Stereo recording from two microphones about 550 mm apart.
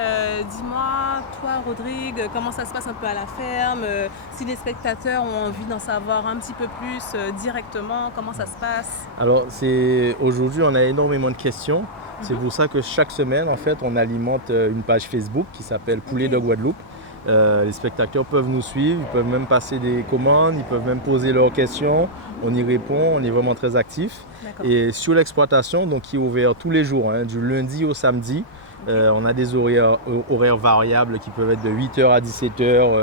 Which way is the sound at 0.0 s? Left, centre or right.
Left.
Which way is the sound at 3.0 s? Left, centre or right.
Centre.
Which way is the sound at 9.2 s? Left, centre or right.
Right.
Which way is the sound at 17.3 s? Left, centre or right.
Right.